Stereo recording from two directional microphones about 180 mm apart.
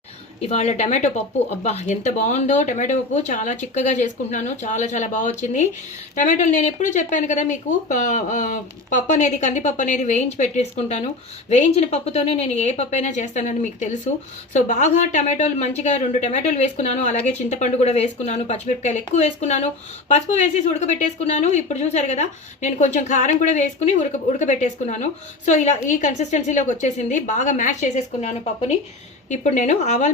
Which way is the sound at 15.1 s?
40° left (ahead or behind).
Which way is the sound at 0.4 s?
40° left (ahead or behind).